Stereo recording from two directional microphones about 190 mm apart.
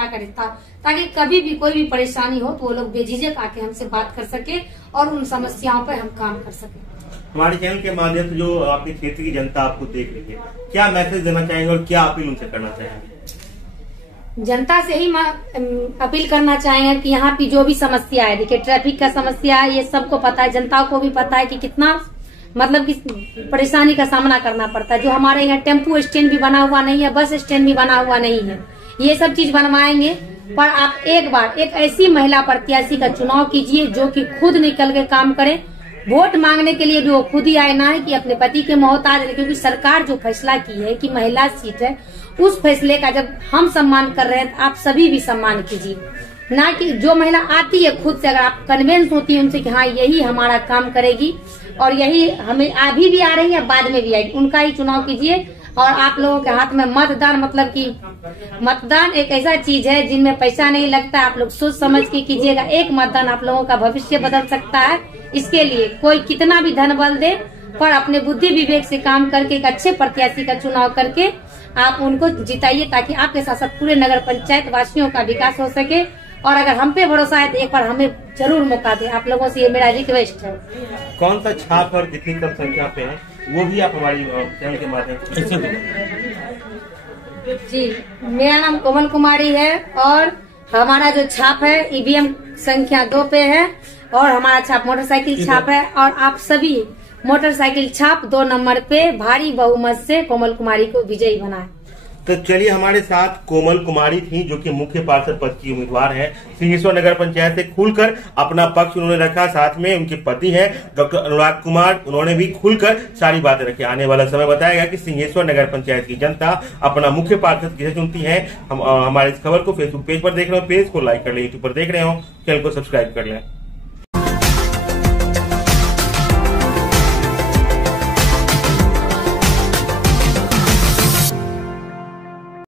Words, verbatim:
करें, ताकि कभी भी कोई भी परेशानी हो तो वो लोग बेझिझक आके हमसे बात कर सके और उन समस्याओं पर हम काम कर सके। हमारे चैनल के माध्यम से जो आपके क्षेत्र की जनता आपको देख रही है, क्या मैसेज देना चाहेंगे और क्या अपील उनसे करना चाहेंगे? जनता से ही अपील करना चाहेंगे कि यहाँ की जो भी समस्या है, देखिए ट्रैफिक का समस्या है, ये सबको पता है, जनता को भी पता है कि कितना मतलब कि परेशानी का सामना करना पड़ता है। जो हमारे यहाँ टेम्पू स्टैंड भी बना हुआ नहीं है, बस स्टैंड भी बना हुआ नहीं है, ये सब चीज बनवाएंगे। पर आप एक बार एक ऐसी महिला प्रत्याशी का चुनाव कीजिए जो कि खुद निकल के काम करे। वोट मांगने के लिए भी वो खुद ही आए, ना है कि अपने पति के मोहताज, क्योंकि सरकार जो फैसला की है कि महिला सीट है, उस फैसले का जब हम सम्मान कर रहे हैं तो आप सभी भी सम्मान कीजिए। ना कि जो महिला आती है खुद से, अगर आप कन्विंस होती है उनसे कि हाँ यही हमारा काम करेगी और यही हमें अभी भी आ रही है, बाद में भी आएगी, उनका ही चुनाव कीजिए। और आप लोगों के हाथ में मतदान, मतलब कि मतदान एक ऐसा चीज है जिनमें पैसा नहीं लगता, आप लोग सोच समझ के कीजिएगा। एक मतदान आप लोगों का भविष्य बदल सकता है। इसके लिए कोई कितना भी धन बल दे, पर अपने बुद्धि विवेक से काम करके एक अच्छे प्रत्याशी का चुनाव करके आप उनको जिताइए, ताकि आपके साथ साथ पूरे नगर पंचायत वासियों का विकास हो सके। और अगर हम पे भरोसा है तो एक बार हमें जरूर मौका दे, आप लोगों से ये मेरा रिक्वेस्ट है। कौन सा छाप और कितनी कम संख्या पे है वो भी आप हमारी चैनल के माध्यम से। जी, मेरा नाम कोमल कुमारी है और हमारा जो छाप है ईवीएम संख्या दो पे है और हमारा छाप मोटरसाइकिल छाप है। और आप सभी मोटरसाइकिल छाप दो नंबर पे भारी बहुमत से कोमल कुमारी को विजयी बनाए। तो चलिए, हमारे साथ कोमल कुमारी थी जो कि मुख्य पार्षद पद की उम्मीदवार है। सिंहेश्वर नगर पंचायत से खुलकर अपना पक्ष उन्होंने रखा। साथ में उनके पति हैं डॉक्टर अनुराग कुमार, उन्होंने भी खुलकर सारी बातें रखी। आने वाला समय बताएगा कि सिंहेश्वर नगर पंचायत की जनता अपना मुख्य पार्षद किसे चुनती है। हम हमारे इस खबर को फेसबुक पेज पर देख रहे हो, पेज को लाइक कर ले, यूट्यूब पर देख रहे हो चैनल को सब्सक्राइब कर लें।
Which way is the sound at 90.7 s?
10° right (ahead or behind).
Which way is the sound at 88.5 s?
15° right (ahead or behind).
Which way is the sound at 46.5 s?
10° right (ahead or behind).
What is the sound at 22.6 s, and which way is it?
Speech, 10° right (ahead or behind).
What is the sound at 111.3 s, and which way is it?
Speech, centre (ahead or behind).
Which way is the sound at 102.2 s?
65° left (ahead or behind).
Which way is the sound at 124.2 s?
Centre (ahead or behind).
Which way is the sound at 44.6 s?
10° right (ahead or behind).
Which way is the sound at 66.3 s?
10° right (ahead or behind).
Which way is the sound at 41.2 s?
10° right (ahead or behind).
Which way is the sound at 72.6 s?
10° right (ahead or behind).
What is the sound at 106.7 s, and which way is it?
A man's voice, centre (ahead or behind).